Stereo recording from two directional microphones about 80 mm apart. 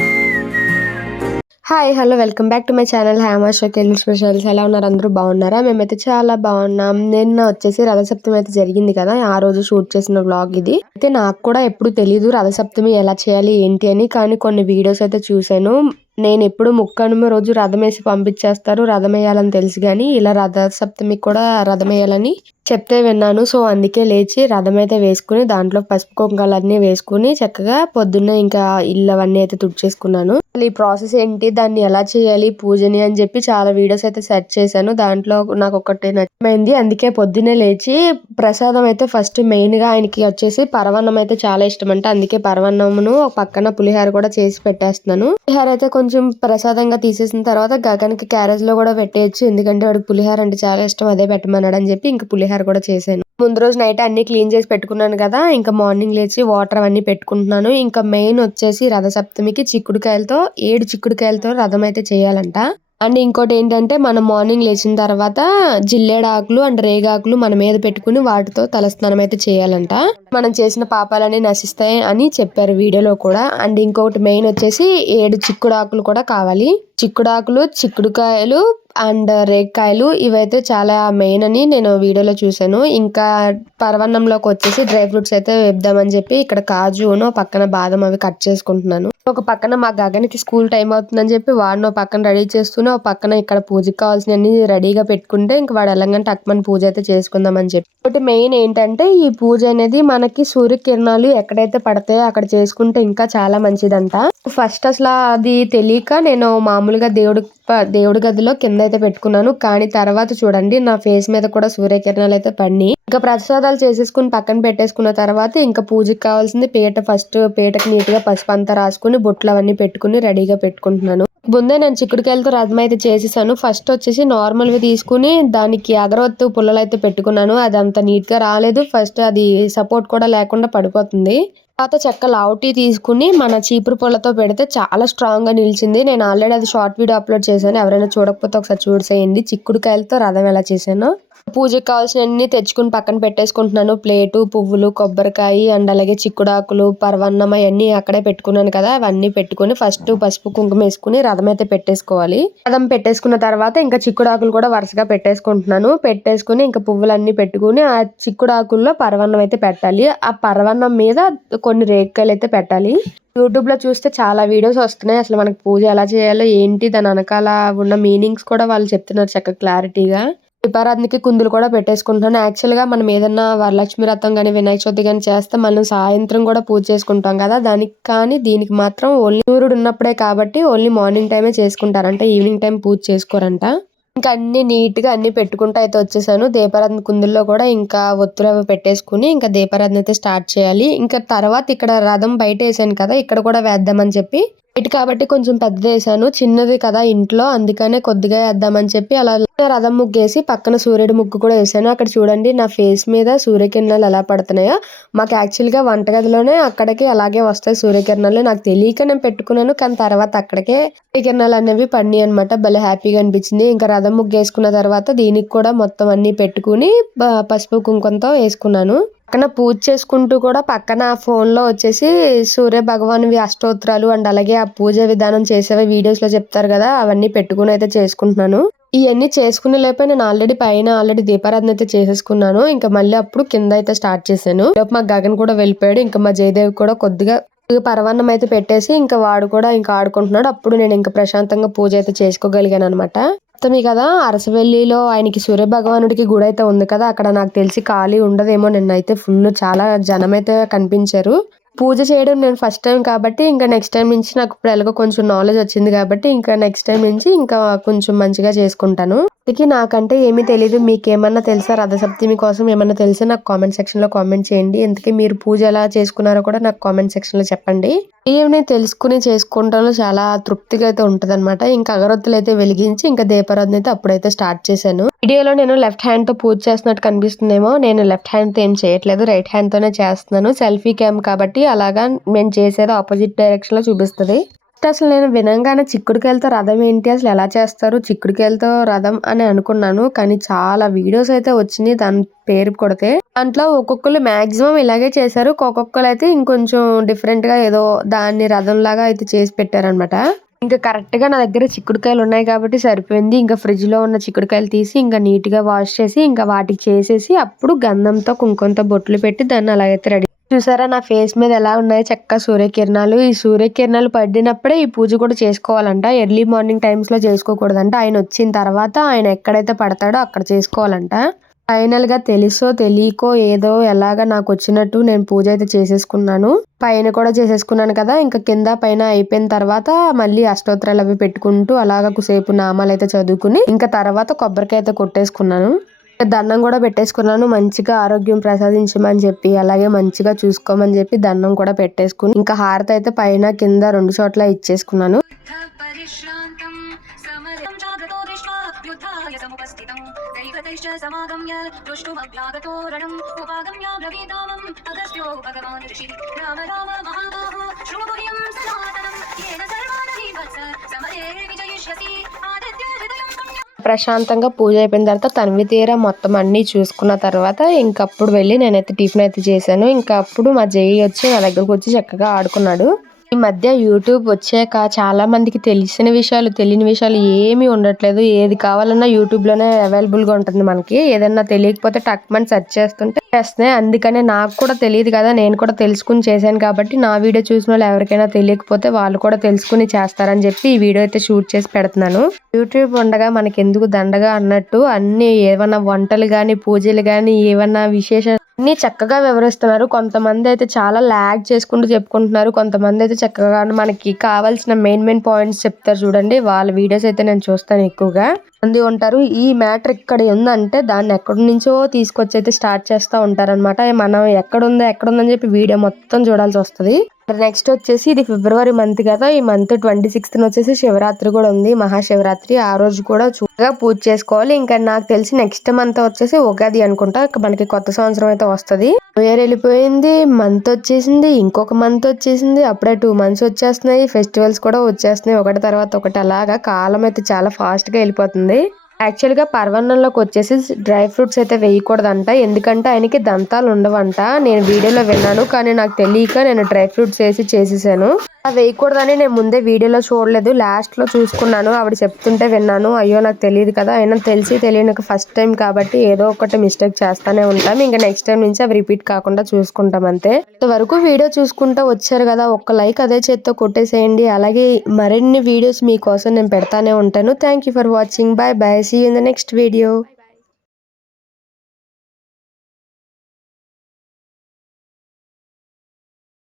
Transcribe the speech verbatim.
Hi hello welcome back to my channel Hema Ashok Telugu specials. ఎలా ఉన్నారు? అందరూ బాగున్నారా? మేమైతే చాలా బాగున్నాం. నిన్న వచ్చేసి రథసప్తమి అయితే జరిగింది కదా, ఆ రోజు షూట్ చేసిన వ్లాగ్ ఇది. అయితే నాకు కూడా ఎప్పుడు తెలీదు రథసప్తమి ఎలా చేయాలి ఏంటి అని, కానీ కొన్ని వీడియోస్ అయితే చూసాను. నేను ఎప్పుడు ముక్కనుమ రోజు రథం వేసి పంపించేస్తారు, రథం వేయాలని తెలుసు కానీ ఇలా రథసప్తమి కూడా రథం వేయాలని చెప్తే విన్నాను. సో అందుకే లేచి రథం అయితే వేసుకుని దాంట్లో పసుపు కుంకాలన్నీ వేసుకుని చక్కగా పొద్దున్నే ఇంకా ఇల్లు అవన్నీ అయితే తుడిచేసుకున్నాను. ఈ ప్రాసెస్ ఏంటి, దాన్ని ఎలా చేయాలి పూజని అని చెప్పి చాలా వీడియోస్ అయితే సెర్చ్ చేశాను. దాంట్లో నాకు ఒకటి నచ్చమైంది, అందుకే పొద్దున్నే లేచి ప్రసాదం అయితే ఫస్ట్ మెయిన్ గా ఆయనకి వచ్చేసి పరవన్నం అయితే చాలా ఇష్టం అంట, అందుకే పరవన్నమును పక్కన పులిహార కూడా చేసి పెట్టేస్తున్నాను. పులిహార అయితే కొంచెం ప్రసాదంగా తీసేసిన తర్వాత గగన్కి క్యారేజ్ లో కూడా పెట్టేయచ్చు, ఎందుకంటే వాడికి పులిహార అంటే చాలా ఇష్టం, అదే పెట్టమన్నాడు అని చెప్పి ఇంకా పులిహార కూడా చేశాను. ముందు రోజు నైట్ అన్ని క్లీన్ చేసి పెట్టుకున్నాను కదా, ఇంకా మార్నింగ్ లేచి వాటర్ అవన్నీ పెట్టుకుంటున్నాను. ఇంకా మెయిన్ వచ్చేసి రథసప్తమికి చిక్కుడుకాయలతో ఏడు చిక్కుడుకాయలతో రథం అయితే చేయాలంట. అండ్ ఇంకోటి ఏంటంటే మనం మార్నింగ్ లేచిన తర్వాత జిల్లేడాకులు అండ్ రేగాకులు మన మీద పెట్టుకుని వాటితో తలస్నానం అయితే చేయాలంట, మనం చేసిన పాపాలన్నీ నశిస్తాయి అని చెప్పారు వీడియోలో కూడా. అండ్ ఇంకొకటి మెయిన్ వచ్చేసి ఏడు చిక్కుడాకులు కూడా కావాలి. చిక్కుడాకులు, చిక్కుడుకాయలు అండ్ రేగ్కాయలు ఇవైతే చాలా మెయిన్ అని నేను వీడియోలో చూసాను. ఇంకా పరవన్నంలోకి వచ్చేసి డ్రై ఫ్రూట్స్ అయితే వేద్దామని చెప్పి ఇక్కడ కాజును పక్కన బాదం అవి కట్ చేసుకుంటున్నాను. ఒక పక్కన మా గగన్కి స్కూల్ టైం అవుతుందని చెప్పి వాడిని ఒక పక్కన రెడీ చేస్తూనే ఒక పక్కన ఇక్కడ పూజకి కావాల్సినవన్నీ రెడీగా పెట్టుకుంటే ఇంకా వాడు వెళ్ళంగానే టక్మన్ పూజ అయితే చేసుకుందామని చెప్పి. ఒకటి మెయిన్ ఏంటంటే ఈ పూజ అనేది మనకి సూర్యకిరణాలు ఎక్కడైతే పడతాయో అక్కడ చేసుకుంటే ఇంకా చాలా మంచిదంట. ఫస్ట్ అసలు అది తెలియక నేను మామూలుగా దేవుడి దేవుడి గదిలో కింద అయితే పెట్టుకున్నాను, కానీ తర్వాత చూడండి నా ఫేస్ మీద కూడా సూర్యకిరణాలు అయితే పడినాయి. ఇంకా ప్రసాదాలు చేసేసుకుని పక్కన పెట్టేసుకున్న తర్వాత ఇంకా పూజకి కావాల్సింది పీట, ఫస్ట్ పీటకి నీట్ గా పసుపు అంతా రాసుకుని బొట్లు అవన్నీ పెట్టుకుని రెడీగా పెట్టుకుంటున్నాను. ముందే నేను చిక్కుడుకాయలతో రథం అయితే చేసేసాను. ఫస్ట్ వచ్చేసి నార్మల్వి తీసుకుని దానికి అగరవత్తు పుల్లలు అయితే పెట్టుకున్నాను, అది అంత నీట్ గా రాలేదు, ఫస్ట్ అది సపోర్ట్ కూడా లేకుండా పడిపోతుంది. తర్వాత చెక్క లావుటీ తీసుకుని మన చీపురు పొలతో పెడితే చాలా స్ట్రాంగ్ గా నిలిచింది. నేను ఆల్రెడీ అది షార్ట్ వీడియో అప్లోడ్ చేశాను, ఎవరైనా చూడకపోతే ఒకసారి చూసేయండి చిక్కుడుకాయలతో రథం ఎలా చేశాను. పూజకి కావాల్సినవన్నీ తెచ్చుకుని పక్కన పెట్టేసుకుంటున్నాను. ప్లేటు, పువ్వులు, కొబ్బరికాయ అండ్ అలాగే చిక్కుడాకులు, పరవన్నం అవన్నీ అక్కడే పెట్టుకున్నాను కదా, అవన్నీ పెట్టుకుని ఫస్ట్ పసుపు కుంకుమ వేసుకుని రథం అయితే పెట్టేసుకోవాలి. రథం పెట్టేసుకున్న తర్వాత ఇంకా చిక్కుడాకులు కూడా వరుసగా పెట్టేసుకుంటున్నాను. పెట్టేసుకుని ఇంకా పువ్వులన్నీ పెట్టుకుని ఆ చిక్కుడాకుల్లో పరవన్నం అయితే పెట్టాలి. ఆ పరవన్నం మీద కొన్ని రేగ్కాయలు అయితే పెట్టాలి. యూట్యూబ్ లో చూస్తే చాలా వీడియోస్ వస్తున్నాయి, అసలు మనకి పూజ ఎలా చేయాలో ఏంటి దాని వెనకాల ఉన్న మీనింగ్స్ కూడా వాళ్ళు చెప్తున్నారు చక్కగా క్లారిటీగా. దీపారాధనకి కుందులు కూడా పెట్టేసుకుంటున్నాను. యాక్చువల్ గా మనం ఏదన్నా వరలక్ష్మి వ్రతం కానీ వినాయక చవితి కానీ చేస్తే మనం సాయంత్రం కూడా పూజ చేసుకుంటాం కదా దానికి, కానీ దీనికి మాత్రం ఓన్లీ సూర్యుడు ఉన్నప్పుడే కాబట్టి ఓన్లీ మార్నింగ్ టైమే చేసుకుంటారంట, ఈవినింగ్ టైం పూజ చేసుకోరంట. ఇంకా అన్ని నీట్ గా అన్ని పెట్టుకుంటూ అయితే వచ్చేసాను. దీపారాధన కుందుల్లో కూడా ఇంకా ఒత్తులు అవి పెట్టేసుకుని ఇంకా దీపారాధన అయితే స్టార్ట్ చేయాలి. ఇంకా తర్వాత ఇక్కడ రథం బయట వేసాను కదా, ఇక్కడ కూడా వేద్దామని చెప్పి బయట కాబట్టి కొంచెం పెద్దది వేసాను, చిన్నది కదా ఇంట్లో అందుకనే కొద్దిగా వేద్దామని చెప్పి అలా రథం ముగ్గు వేసి పక్కన సూర్యుడి ముగ్గు కూడా వేసాను. అక్కడ చూడండి నా ఫేస్ మీద సూర్యకిరణాలు ఎలా పడుతున్నాయో. మాకు యాక్చువల్ గా వంటగదిలోనే అక్కడికి అలాగే వస్తాయి సూర్యకిరణాలు, నాకు తెలియక నేను పెట్టుకున్నాను, కానీ తర్వాత అక్కడికే సూర్యకిరణాలు అనేవి పడినాయి అనమాట. భలే హ్యాపీగా అనిపించింది. ఇంకా రథం ముగ్గు వేసుకున్న తర్వాత దీనికి కూడా మొత్తం అన్ని పెట్టుకుని పసుపు కుంకుమతో వేసుకున్నాను. పక్కన పూజ చేసుకుంటూ కూడా పక్కన ఫోన్ లో వచ్చేసి సూర్య భగవాన్వి అష్టోత్తరాలు అండ్ అలాగే ఆ పూజ విధానం చేసేవి వీడియోస్ లో చెప్తారు కదా, అవన్నీ పెట్టుకుని అయితే చేసుకుంటున్నాను. ఇవన్నీ చేసుకునే లేపై నేను ఆల్రెడీ పైన ఆల్రెడీ దీపారాధన అయితే చేసేసుకున్నాను. ఇంకా మళ్ళీ అప్పుడు కింద అయితే స్టార్ట్ చేశాను. మా గగన్ కూడా వెళ్ళిపోయాడు. ఇంకా మా జయదేవ్ కూడా కొద్దిగా పరవన్నం అయితే పెట్టేసి ఇంకా వాడు కూడా ఇంకా ఆడుకుంటున్నాడు. అప్పుడు నేను ఇంకా ప్రశాంతంగా పూజ అయితే చేసుకోగలిగాను అనమాట. సప్తమి కదా, అరసవెల్లిలో ఆయనకి సూర్య భగవానుడికి గుడి అయితే ఉంది కదా, అక్కడ నాకు తెలిసి ఖాళీ ఉండదేమో, నిన్నైతే ఫుల్ చాలా జనం అయితే కనిపించారు. పూజ చేయడం నేను ఫస్ట్ టైం కాబట్టి ఇంకా నెక్స్ట్ టైం నుంచి నాకు ఇప్పుడు ఎలాగో కొంచెం నాలెడ్జ్ వచ్చింది కాబట్టి ఇంకా నెక్స్ట్ టైం నుంచి ఇంకా కొంచెం మంచిగా చేసుకుంటాను. ఇది నాకంటే ఏమీ తెలియదు, మీకేమన్నా తెలుసా రథసప్తమి కోసం ఏమన్నా తెలిసే నాకు కామెంట్ సెక్షన్లో కామెంట్ చేయండి. ఎందుకే మీరు పూజ ఎలా చేసుకున్నారో కూడా నాకు కామెంట్ సెక్షన్లో చెప్పండి. దేవుని తెలుసుకుని చేసుకుంటాను చాలా తృప్తిగా అయితే ఉంటుంది అనమాట. ఇంకా అగరొత్తులు అయితే వెలిగించి ఇంకా దీపారాధన అయితే అప్పుడైతే స్టార్ట్ చేశాను. వీడియోలో నేను లెఫ్ట్ హ్యాండ్ తో పూజ చేస్తున్నట్టు కనిపిస్తుందేమో, నేను లెఫ్ట్ హ్యాండ్ తో ఏం చేయట్లేదు, రైట్ హ్యాండ్ తోనే చేస్తున్నాను. సెల్ఫీ క్యామ్ కాబట్టి అలాగా నేను చేసేది ఆపోజిట్ డైరెక్షన్ లో చూపిస్తుంది. అసలు నేను వినంగానే చిక్కుడుకాయలతో రథం ఏంటి, అసలు ఎలా చేస్తారు చిక్కుడుకాయలతో రథం అని అనుకున్నాను. కానీ చాలా వీడియోస్ అయితే వచ్చినాయి దాని పేరు కొడితే, దాంట్లో ఒక్కొక్కరు మాక్సిమం ఇలాగే చేశారు, ఒక్కొక్కరు అయితే ఇంకొంచెం డిఫరెంట్ గా ఏదో దాన్ని రథం లాగా అయితే చేసి పెట్టారనమాట. ఇంకా కరెక్ట్ గా నా దగ్గర చిక్కుడుకాయలు ఉన్నాయి కాబట్టి సరిపోయింది. ఇంకా ఫ్రిడ్జ్ లో ఉన్న చిక్కుడుకాయలు తీసి ఇంకా నీట్ గా వాష్ చేసి ఇంకా వాటికి చేసేసి అప్పుడు గంధంతో కుంకుమతో బొట్లు పెట్టి దాన్ని అలాగైతే రెడీ. చూసారా నా ఫేస్ మీద ఎలా ఉన్నాయి చక్కగా సూర్యకిరణాలు. ఈ సూర్యకిరణాలు పడినప్పుడే ఈ పూజ కూడా చేసుకోవాలంట, ఎర్లీ మార్నింగ్ టైమ్స్ లో చేసుకోకూడదంట. ఆయన వచ్చిన తర్వాత ఆయన ఎక్కడైతే పడతాడో అక్కడ చేసుకోవాలంట. ఫైనల్ గా తెలుసో తెలియకో ఏదో ఎలాగా నాకు వచ్చినట్టు నేను పూజ అయితే చేసేసుకున్నాను. పైన కూడా చేసేసుకున్నాను కదా, ఇంకా కింద పైన అయిపోయిన తర్వాత మళ్ళీ అష్టోత్తరాలు అవి పెట్టుకుంటూ అలాగా కుసేపు నామాలు అయితే చదువుకుని ఇంకా తర్వాత కొబ్బరికాయ అయితే కొట్టేసుకున్నాను. దండం కూడా పెట్టేసుకున్నాను, మంచిగా ఆరోగ్యం ప్రసాదించమని చెప్పి అలాగే మంచిగా చూసుకోమని చెప్పి దండం కూడా పెట్టేసుకుని ఇంకా హారతి అయితే పైన కింద రెండు చోట్ల ఇచ్చేసుకున్నాను. ప్రశాంతంగా పూజ అయిపోయిన తర్వాత తనివి తీరా మొత్తం అన్ని చూసుకున్న తర్వాత ఇంకప్పుడు వెళ్ళి నేనైతే టిఫిన్ అయితే చేశాను. ఇంకా అప్పుడు మా జై వచ్చి నా దగ్గరకు వచ్చి చక్కగా ఆడుకున్నాడు. ఈ మధ్య యూట్యూబ్ వచ్చాక చాలా మందికి తెలిసిన విషయాలు తెలియని విషయాలు ఏమీ ఉండట్లేదు. ఏది కావాలన్నా యూట్యూబ్ లోనే అవైలబుల్ గా ఉంటుంది. మనకి ఏదన్నా తెలియకపోతే టక్ మని సెర్చ్ చేస్తుంటే చేస్తున్నాయి. అందుకనే నాకు కూడా తెలియదు కదా, నేను కూడా తెలుసుకుని చేశాను కాబట్టి నా వీడియో చూసిన వాళ్ళు ఎవరికైనా తెలియకపోతే వాళ్ళు కూడా తెలుసుకుని చేస్తారని చెప్పి ఈ వీడియో అయితే షూట్ చేసి పెడుతున్నాను. యూట్యూబ్ ఉండగా మనకి ఎందుకు దండగా అన్నట్టు అన్ని ఏమన్నా వంటలు గాని పూజలు గాని ఏమన్నా విశేష అన్ని చక్కగా వివరిస్తున్నారు. కొంతమంది అయితే చాలా లాగ్ చేసుకుంటూ చెప్పుకుంటున్నారు, కొంతమంది అయితే చక్కగా మనకి కావాల్సిన మెయిన్ మెయిన్ పాయింట్స్ చెప్తారు. చూడండి వాళ్ళ వీడియోస్ అయితే నేను చూస్తాను ఎక్కువగా. మంది ఉంటారు ఈ మ్యాటర్ ఇక్కడ ఉందంటే దాన్ని ఎక్కడి నుంచో తీసుకొచ్చి అయితే స్టార్ట్ చేస్తూ ఉంటారనమాట. మనం ఎక్కడుందో ఎక్కడుందని చెప్పి వీడియో మొత్తం చూడాల్సి వస్తుంది. నెక్స్ట్ వచ్చేసి ఇది ఫిబ్రవరి మంత్ కదా, ఈ మంత్ ట్వంటీ సిక్స్త్ వచ్చేసి శివరాత్రి కూడా ఉంది, మహాశివరాత్రి. ఆ రోజు కూడా చూడగా పూజ చేసుకోవాలి. ఇంకా నాకు తెలిసి నెక్స్ట్ మంత్ వచ్చేసి ఉగాది అనుకుంటా, మనకి కొత్త సంవత్సరం అయితే వస్తుంది. ఇయర్ వెళ్ళిపోయింది, మంత్ వచ్చేసింది, ఇంకొక మంత్ వచ్చేసింది, అప్పుడే టూ మంత్స్ వచ్చేస్తున్నాయి, ఫెస్టివల్స్ కూడా వచ్చేస్తున్నాయి ఒకటి తర్వాత ఒకటి. అలాగా కాలం అయితే చాలా ఫాస్ట్ గా వెళ్ళిపోతుంది. యాక్చువల్ గా పర్వన్నంలోకి వచ్చేసి డ్రై ఫ్రూట్స్ అయితే వేయకూడదంట, ఎందుకంటే ఆయనకి దంతాలు ఉండవంట. నేను వీడియోలో విన్నాను కానీ నాకు తెలియక నేను డ్రై ఫ్రూట్స్ వేసి చేసేసాను. అవి వేయకూడదని నేను ముందే వీడియోలో చూడలేదు, లాస్ట్ లో చూసుకున్నాను, ఆవిడ చెప్తుంటే విన్నాను. అయ్యో నాకు తెలియదు కదా, అయినా తెలిసి తెలియని ఫస్ట్ టైం కాబట్టి ఏదో ఒకటి మిస్టేక్ చేస్తానే ఉంటాం. ఇంకా నెక్స్ట్ టైం నుంచి అవి రిపీట్ కాకుండా చూసుకుంటాం అంతే. ఇంతవరకు వీడియో చూసుకుంటా వచ్చారు కదా, ఒక్క లైక్ అదే చేత్తో కొట్టేసేయండి. అలాగే మరిన్ని వీడియోస్ మీకోసం నేను పెడతానే ఉంటాను. Thank you for watching. Bye bye. See you in the next video.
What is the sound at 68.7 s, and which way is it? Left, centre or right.
A woman's voice, left.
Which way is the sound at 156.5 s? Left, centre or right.
Right.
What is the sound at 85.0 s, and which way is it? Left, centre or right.
Speech, left.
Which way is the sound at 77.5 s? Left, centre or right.
Left.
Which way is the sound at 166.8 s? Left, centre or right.
Centre.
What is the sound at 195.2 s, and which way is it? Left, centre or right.
Speech, left.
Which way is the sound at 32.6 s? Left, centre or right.
Left.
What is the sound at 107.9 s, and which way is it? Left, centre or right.
Speech, left.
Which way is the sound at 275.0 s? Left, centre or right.
Centre.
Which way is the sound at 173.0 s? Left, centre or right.
Left.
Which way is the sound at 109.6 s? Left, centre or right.
Left.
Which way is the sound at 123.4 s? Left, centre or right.
Left.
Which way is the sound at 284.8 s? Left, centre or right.
Left.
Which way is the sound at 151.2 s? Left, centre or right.
Left.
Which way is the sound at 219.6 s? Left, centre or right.
Centre.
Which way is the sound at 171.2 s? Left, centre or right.
Left.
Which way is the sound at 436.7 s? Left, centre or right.
Left.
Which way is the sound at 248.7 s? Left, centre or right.
Left.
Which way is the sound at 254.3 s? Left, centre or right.
Left.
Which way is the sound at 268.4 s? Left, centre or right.
Left.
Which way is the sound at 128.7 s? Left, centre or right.
Left.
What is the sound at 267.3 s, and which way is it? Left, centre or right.
Speech, left.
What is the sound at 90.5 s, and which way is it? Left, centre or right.
Speech, left.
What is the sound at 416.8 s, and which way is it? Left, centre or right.
Speech, left.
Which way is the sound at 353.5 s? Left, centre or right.
Right.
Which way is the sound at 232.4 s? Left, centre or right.
Left.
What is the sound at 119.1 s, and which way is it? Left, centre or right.
Speech, left.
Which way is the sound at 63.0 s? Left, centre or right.
Left.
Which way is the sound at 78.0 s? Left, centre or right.
Left.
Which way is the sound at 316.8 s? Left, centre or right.
Left.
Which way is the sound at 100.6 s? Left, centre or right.
Left.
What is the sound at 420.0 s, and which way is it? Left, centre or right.
A woman's voice, left.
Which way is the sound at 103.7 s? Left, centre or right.
Left.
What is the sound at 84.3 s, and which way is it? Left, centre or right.
Speech, left.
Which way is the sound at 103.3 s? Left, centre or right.
Left.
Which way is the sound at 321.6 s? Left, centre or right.
Left.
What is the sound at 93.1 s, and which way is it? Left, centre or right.
Speech, left.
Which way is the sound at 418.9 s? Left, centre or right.
Left.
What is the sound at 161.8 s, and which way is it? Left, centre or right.
A woman's voice, left.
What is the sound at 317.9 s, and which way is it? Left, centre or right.
A woman's voice, left.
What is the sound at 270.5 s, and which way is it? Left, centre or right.
A woman's voice, left.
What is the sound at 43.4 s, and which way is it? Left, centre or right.
Speech, left.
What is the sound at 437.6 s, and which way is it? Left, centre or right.
Speech, centre.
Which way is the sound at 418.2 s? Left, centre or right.
Centre.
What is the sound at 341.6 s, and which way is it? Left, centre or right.
Speech, left.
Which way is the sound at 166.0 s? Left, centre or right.
Left.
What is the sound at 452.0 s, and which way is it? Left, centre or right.
Speech, left.